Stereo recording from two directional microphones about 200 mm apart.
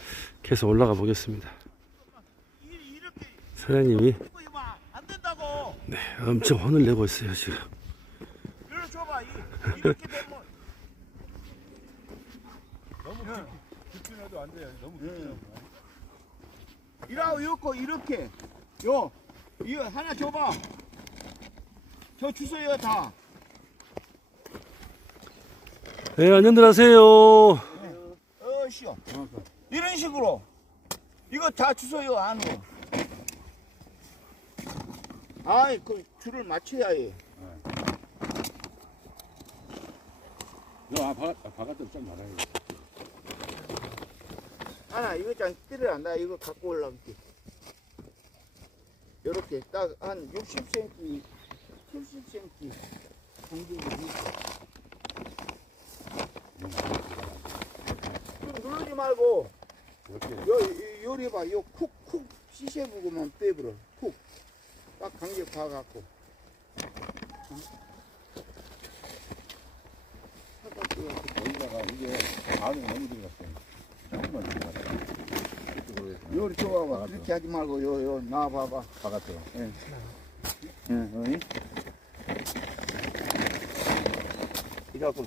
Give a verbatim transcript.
계속 올라가 보겠습니다. 사장님이 네, 엄청 혼을 내고 있어요 지금. 이라고 이렇게 이렇게 요 이거 하나 줘봐. 저 주세요 다. 네, 안녕들 하세요. 어 쉬어. 이런 식으로 이거 다 주세요 안으로. 아이 그 줄을 맞춰야 해. 야 바깥 바깥으로 좀 말아야 돼. 하나 이거 좀 때려. 나 이거 갖고 올라갈게. 요렇게 딱 한 육십 센티미터 칠십 센티미터 정도. 좀 누르지 말고 요 요리 봐. 요 쿡쿡 씻어보고만 빼버려. 쿡 딱 강제 봐갖고. 여기다가 이게 안에 너무 들어갔어요. 요리 좋아봐. 그렇게 하지 말고 요 요 나와봐봐. 바깥으로. 예. 예. 어이. 이래갖고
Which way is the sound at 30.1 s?
10° left (ahead or behind).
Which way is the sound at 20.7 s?
10° left (ahead or behind).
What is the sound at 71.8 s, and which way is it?
Speech, 55° left (ahead or behind).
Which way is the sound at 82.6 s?
65° left (ahead or behind).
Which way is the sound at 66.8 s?
15° left (ahead or behind).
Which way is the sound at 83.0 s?
50° left (ahead or behind).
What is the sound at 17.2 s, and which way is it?
Speech, 15° left (ahead or behind).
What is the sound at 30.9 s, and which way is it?
Chop, 10° left (ahead or behind).